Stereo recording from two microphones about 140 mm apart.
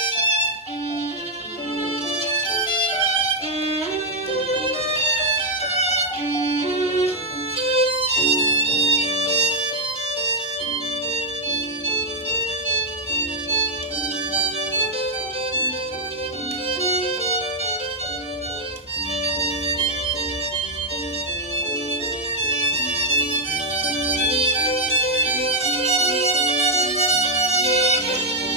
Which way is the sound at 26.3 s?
50° left (ahead or behind).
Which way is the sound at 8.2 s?
45° left (ahead or behind).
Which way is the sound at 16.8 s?
45° left (ahead or behind).